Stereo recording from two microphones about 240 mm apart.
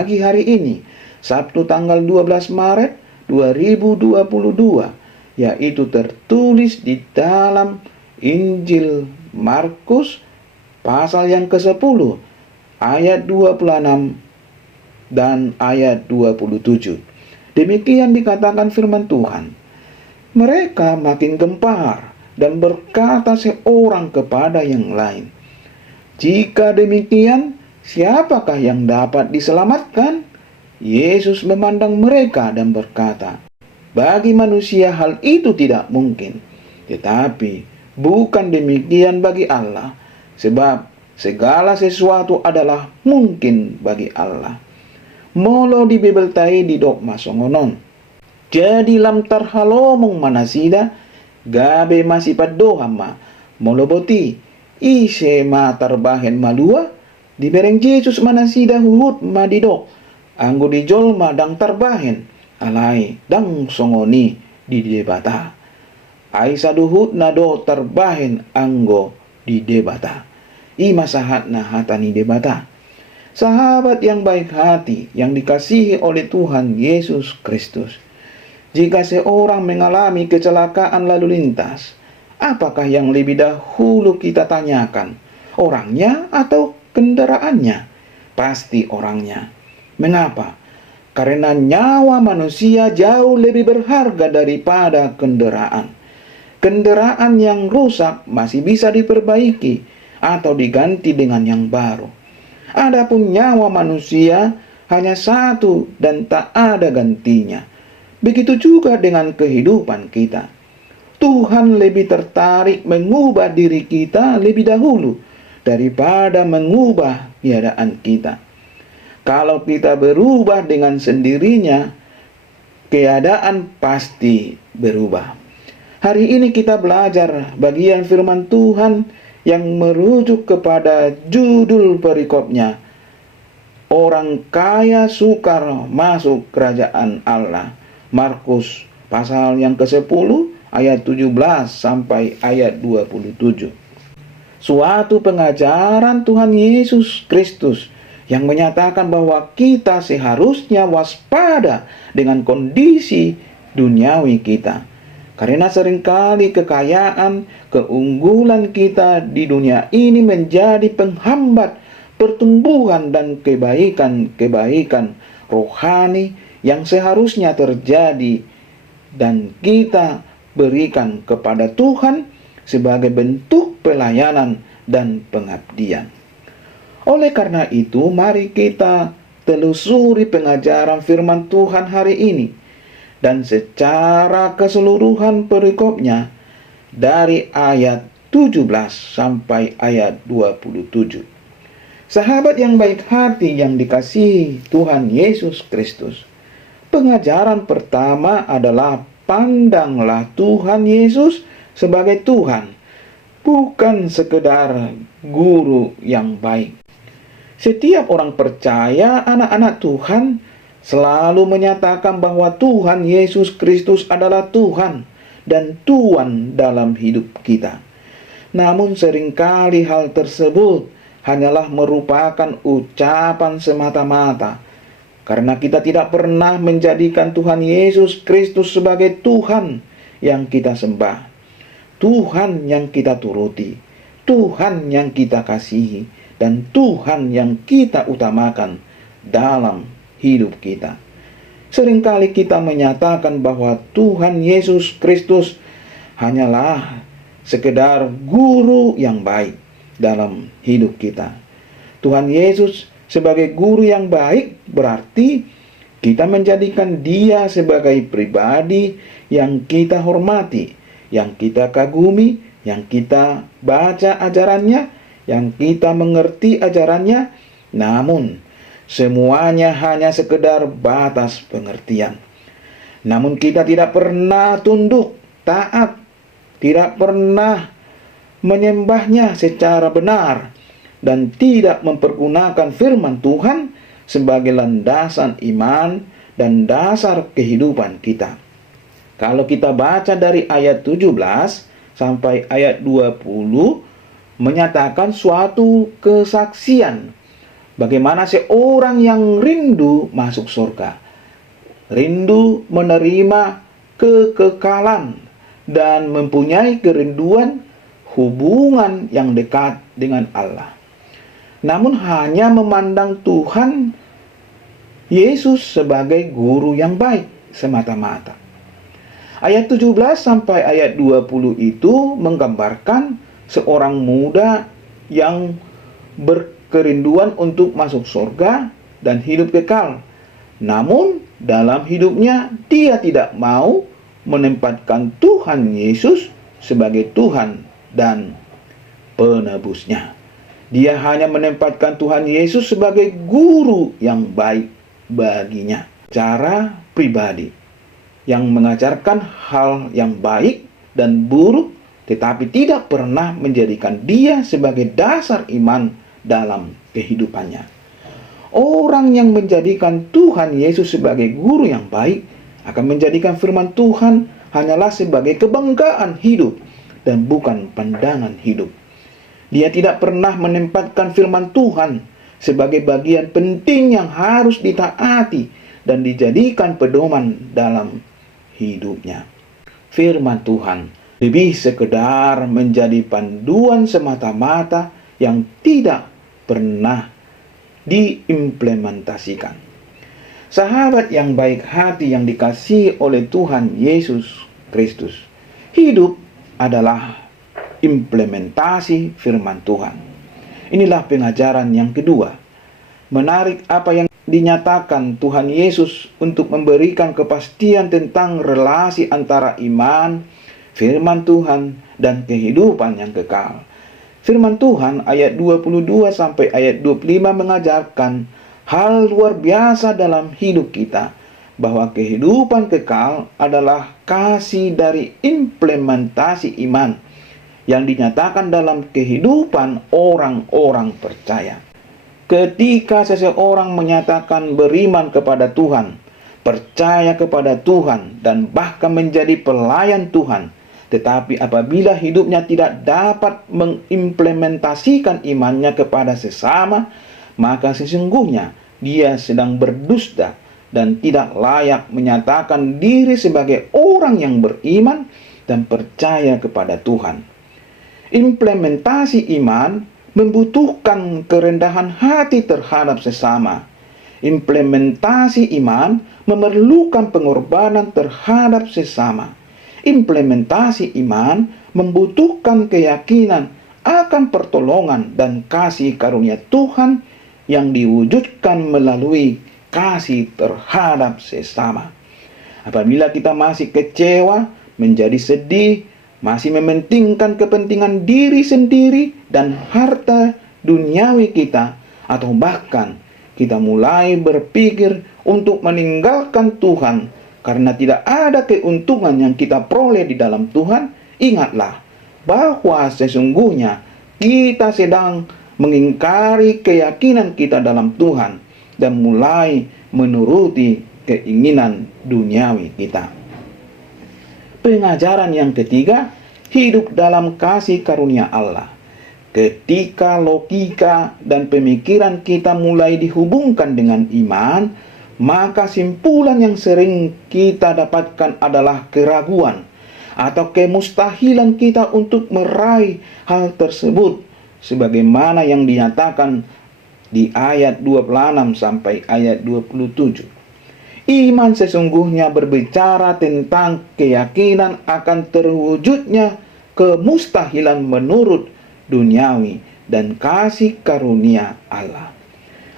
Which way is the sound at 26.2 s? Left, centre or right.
Right.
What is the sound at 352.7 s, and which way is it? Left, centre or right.
A woman's voice, right.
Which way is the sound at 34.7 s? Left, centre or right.
Right.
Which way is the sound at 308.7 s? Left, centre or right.
Right.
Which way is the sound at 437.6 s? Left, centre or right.
Right.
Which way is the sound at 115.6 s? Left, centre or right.
Right.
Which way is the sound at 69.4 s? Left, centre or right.
Right.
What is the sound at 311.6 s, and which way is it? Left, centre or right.
Speech, right.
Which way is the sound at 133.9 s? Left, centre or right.
Right.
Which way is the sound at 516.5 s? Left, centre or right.
Right.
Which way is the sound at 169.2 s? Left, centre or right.
Right.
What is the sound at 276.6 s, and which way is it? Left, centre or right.
Speech, right.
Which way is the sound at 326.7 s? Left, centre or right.
Right.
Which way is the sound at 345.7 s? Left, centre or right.
Right.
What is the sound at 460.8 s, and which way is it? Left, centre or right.
Speech, right.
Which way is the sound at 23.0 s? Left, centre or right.
Right.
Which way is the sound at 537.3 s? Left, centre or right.
Right.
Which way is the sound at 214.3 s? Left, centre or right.
Right.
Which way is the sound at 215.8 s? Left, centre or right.
Right.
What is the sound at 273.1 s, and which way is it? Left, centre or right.
Speech, right.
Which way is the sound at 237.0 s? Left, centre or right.
Right.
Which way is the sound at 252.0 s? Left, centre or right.
Right.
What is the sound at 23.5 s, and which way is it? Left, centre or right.
A man's voice, right.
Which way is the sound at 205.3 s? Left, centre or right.
Right.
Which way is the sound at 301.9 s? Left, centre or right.
Right.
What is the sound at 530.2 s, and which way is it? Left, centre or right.
Speech, right.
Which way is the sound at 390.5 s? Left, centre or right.
Right.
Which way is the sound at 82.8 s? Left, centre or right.
Right.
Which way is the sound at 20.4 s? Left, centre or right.
Right.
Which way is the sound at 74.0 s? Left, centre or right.
Right.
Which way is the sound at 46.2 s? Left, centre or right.
Right.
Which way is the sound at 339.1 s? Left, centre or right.
Right.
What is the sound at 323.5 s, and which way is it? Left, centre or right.
Speech, right.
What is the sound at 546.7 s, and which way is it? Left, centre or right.
Speech, right.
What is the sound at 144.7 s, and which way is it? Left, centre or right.
Speech, right.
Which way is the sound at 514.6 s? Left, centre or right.
Right.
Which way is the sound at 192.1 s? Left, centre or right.
Right.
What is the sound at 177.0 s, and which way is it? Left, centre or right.
Speech, right.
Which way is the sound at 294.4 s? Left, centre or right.
Right.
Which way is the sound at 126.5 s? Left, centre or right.
Right.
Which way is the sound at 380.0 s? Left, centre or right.
Right.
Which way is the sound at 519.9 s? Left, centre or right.
Right.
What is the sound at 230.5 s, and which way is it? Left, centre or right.
Speech, right.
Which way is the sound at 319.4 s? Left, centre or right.
Right.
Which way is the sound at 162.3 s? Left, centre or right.
Right.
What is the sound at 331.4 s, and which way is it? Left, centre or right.
Speech, right.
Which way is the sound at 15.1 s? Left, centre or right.
Right.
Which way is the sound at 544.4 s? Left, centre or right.
Right.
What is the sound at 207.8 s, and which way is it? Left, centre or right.
Speech, right.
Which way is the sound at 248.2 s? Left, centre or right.
Right.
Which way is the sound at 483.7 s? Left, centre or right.
Right.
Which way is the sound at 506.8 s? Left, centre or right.
Right.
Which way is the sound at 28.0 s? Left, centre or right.
Right.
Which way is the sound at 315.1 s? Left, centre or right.
Right.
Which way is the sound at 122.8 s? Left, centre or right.
Right.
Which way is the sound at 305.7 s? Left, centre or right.
Right.